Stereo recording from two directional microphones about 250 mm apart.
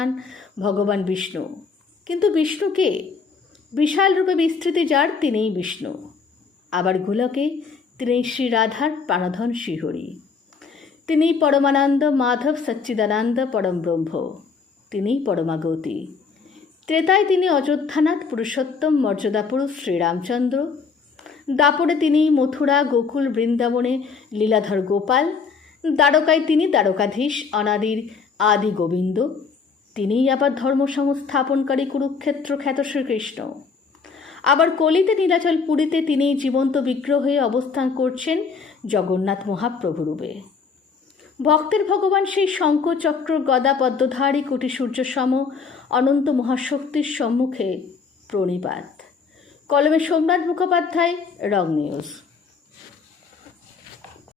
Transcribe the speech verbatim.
ভগবান বিষ্ণু। কিন্তু বিষ্ণু কে? বিশাল রূপে বিস্তৃতি যার, তিনিই বিষ্ণু। আবার গোলকে তিনি শ্রী রাধার প্রাণধন শ্রীহরি। তিনি পরমানন্দ মাধব সচ্চিদানন্দ পরম ব্রহ্ম। তিনিই পরমাগতি। ত্রেতায় তিনি অযোধ্যানাথ পুরুষোত্তম মর্যাদা পুরুষ শ্রীরামচন্দ্র। দাপরে তিনি মথুরা গোকুল বৃন্দাবনে লীলাধর গোপাল। দ্বারকায় তিনি দ্বারকাধীশ অনাদির আদি গোবিন্দ। তিনিই আবার ধর্ম সংস্থাপনকারী কুরুক্ষেত্র খ্যাত শ্রীকৃষ্ণ। আবার কলিতে নীলাচল পুরীতে তিনি জীবন্ত বিগ্রহ হয়ে অবস্থান করছেন জগন্নাথ মহাপ্রভুরূপে। ভক্তের ভগবান সেই শঙ্খ চক্র গদা পদ্মধারী কোটি সূর্যসম অনন্ত মহাশক্তির সম্মুখে প্রণিপাত। কলমে সোমনাথ মুখোপাধ্যায়, রং নিউজ।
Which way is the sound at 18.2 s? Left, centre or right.
Centre.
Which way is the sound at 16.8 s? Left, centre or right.
Centre.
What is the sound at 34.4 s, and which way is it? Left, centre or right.
A woman's voice, centre.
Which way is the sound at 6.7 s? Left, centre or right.
Centre.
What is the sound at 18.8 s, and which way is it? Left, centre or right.
A woman's voice, centre.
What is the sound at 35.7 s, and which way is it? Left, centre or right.
Speech, left.